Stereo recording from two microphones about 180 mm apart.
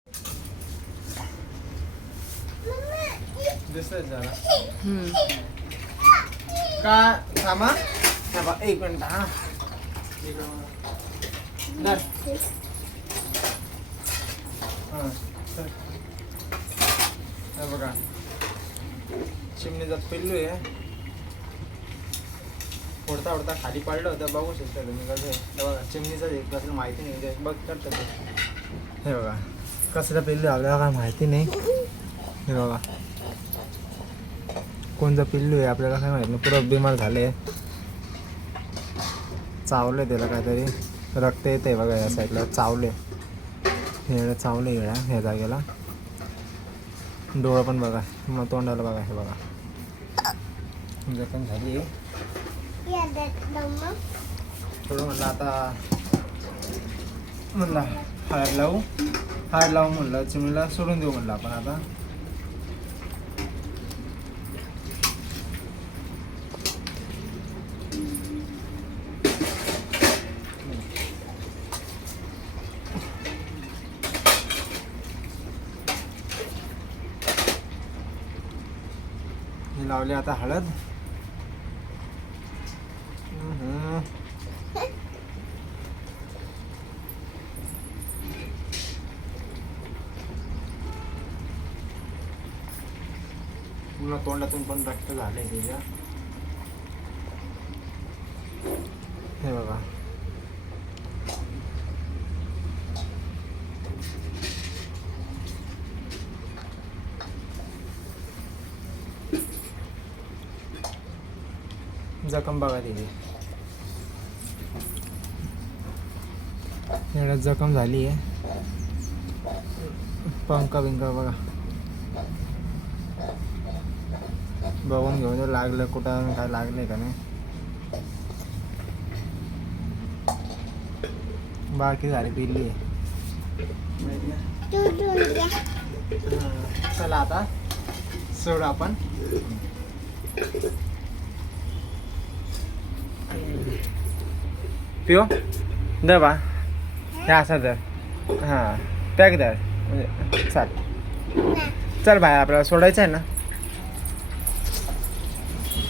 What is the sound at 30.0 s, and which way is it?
Speech, 10° right (ahead or behind).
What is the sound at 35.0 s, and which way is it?
Speech, 15° right (ahead or behind).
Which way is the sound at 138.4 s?
Centre (ahead or behind).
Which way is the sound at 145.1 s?
20° right (ahead or behind).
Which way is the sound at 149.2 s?
15° right (ahead or behind).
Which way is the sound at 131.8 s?
20° right (ahead or behind).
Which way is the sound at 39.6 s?
15° right (ahead or behind).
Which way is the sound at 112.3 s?
15° right (ahead or behind).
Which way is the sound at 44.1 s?
15° right (ahead or behind).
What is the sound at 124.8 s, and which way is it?
Speech, 20° right (ahead or behind).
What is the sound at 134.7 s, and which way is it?
A child's voice, 40° left (ahead or behind).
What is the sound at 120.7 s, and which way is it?
Speech, 25° right (ahead or behind).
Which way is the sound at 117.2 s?
35° right (ahead or behind).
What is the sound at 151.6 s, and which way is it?
Speech, 15° right (ahead or behind).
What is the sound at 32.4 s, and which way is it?
Speech, 10° right (ahead or behind).